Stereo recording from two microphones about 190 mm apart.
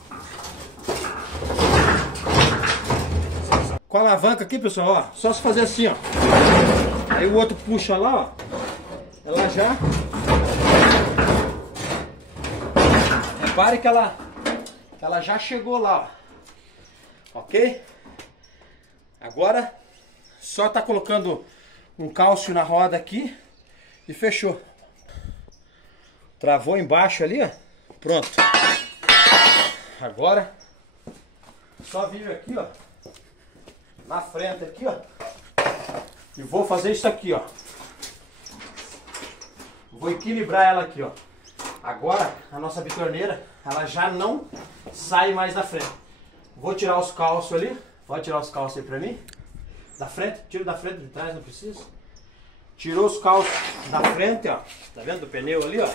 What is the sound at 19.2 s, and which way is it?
Speech, 90° left.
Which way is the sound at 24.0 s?
60° left (ahead or behind).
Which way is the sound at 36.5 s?
5° right (ahead or behind).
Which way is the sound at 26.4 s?
90° left.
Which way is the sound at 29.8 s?
75° left (ahead or behind).